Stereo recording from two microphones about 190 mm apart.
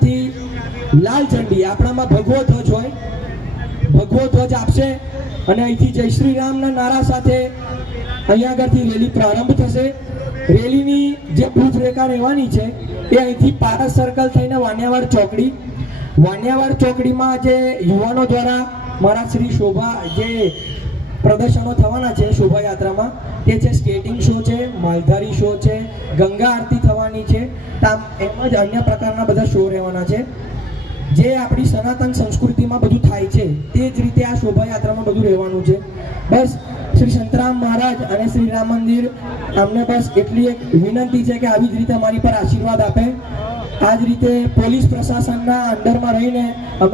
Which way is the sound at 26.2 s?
50° right (ahead or behind).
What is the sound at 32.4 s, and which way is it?
Speech, 50° right (ahead or behind).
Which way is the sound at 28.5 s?
50° right (ahead or behind).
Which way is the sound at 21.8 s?
50° right (ahead or behind).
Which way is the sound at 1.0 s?
45° right (ahead or behind).